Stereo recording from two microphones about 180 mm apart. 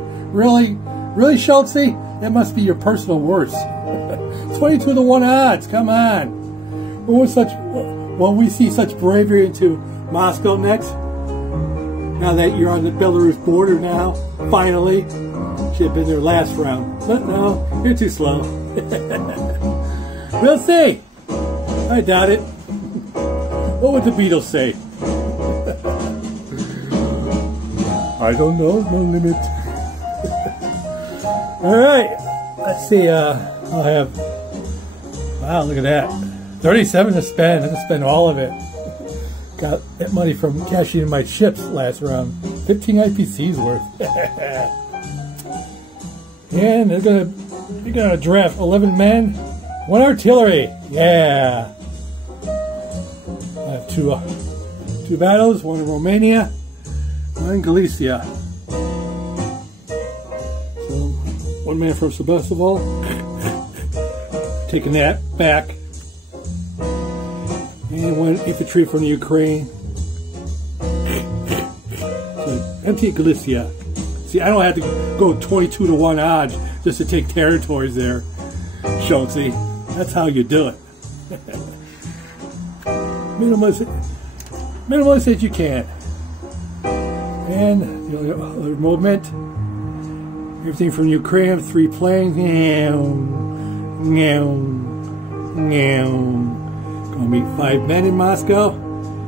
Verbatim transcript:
Really? Really, Schultzy? That must be your personal worst. twenty-two to one odds, come on. When, such, when we see such bravery into Moscow next, now that you're on the Belarus border now, finally, should have been there last round. But no, you're too slow. We'll see. I doubt it. What would the Beatles say? I don't know, no limit. Alright, let's see, uh, I'll have, wow, look at that. thirty-seven to spend, I'm going to spend all of it. Got that money from cashing in my chips last round. fifteen I P Cs worth. And they're going to, they're going to draft eleven men, one artillery. Yeah. I have two, uh, two battles, one in Romania, one in Galicia. One man from Sebastopol. Taking that back. And one infantry from the Ukraine. So empty Galicia. See, I don't have to go twenty-two to one odds just to take territories there, Schultzy. That's how you do it. Minimalist, minimalist as you can. And the other movement. Everything from Ukraine, three planes. Gonna meet five men in Moscow.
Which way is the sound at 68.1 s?
30° right (ahead or behind).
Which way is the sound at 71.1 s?
30° right (ahead or behind).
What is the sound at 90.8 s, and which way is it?
Speech, 40° right (ahead or behind).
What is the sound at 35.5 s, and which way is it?
Speech, 5° right (ahead or behind).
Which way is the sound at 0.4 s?
25° right (ahead or behind).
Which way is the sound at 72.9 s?
30° right (ahead or behind).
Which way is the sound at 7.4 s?
30° right (ahead or behind).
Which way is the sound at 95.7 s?
40° right (ahead or behind).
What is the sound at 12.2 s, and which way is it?
Speech, 20° right (ahead or behind).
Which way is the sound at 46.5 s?
30° right (ahead or behind).